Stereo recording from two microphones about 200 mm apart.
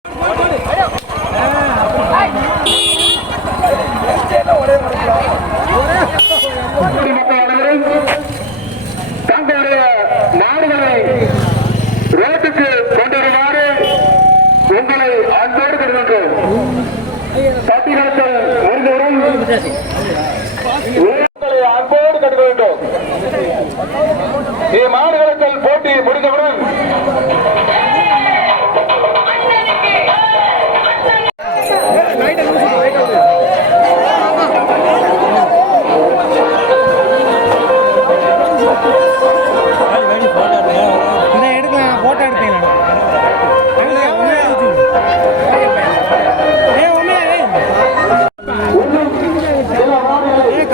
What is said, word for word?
தங்களுடைய மாடுகளை ரோட்டுக்கு கொண்டிருமாறு உங்களை அன்போடு கொள்கின்றோம். பட்டியலத்தில் முடிந்தவரும் உங்களை அன்போடு கட்டுக்க வேண்டும். மாடுகளத்தில் போட்டி முடிந்தவுடன்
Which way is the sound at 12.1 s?
55° right (ahead or behind).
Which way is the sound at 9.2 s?
55° right (ahead or behind).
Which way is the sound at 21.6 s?
35° right (ahead or behind).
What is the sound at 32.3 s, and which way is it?
Chatter, 45° left (ahead or behind).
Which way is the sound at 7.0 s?
50° right (ahead or behind).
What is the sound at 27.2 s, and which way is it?
Music, 35° right (ahead or behind).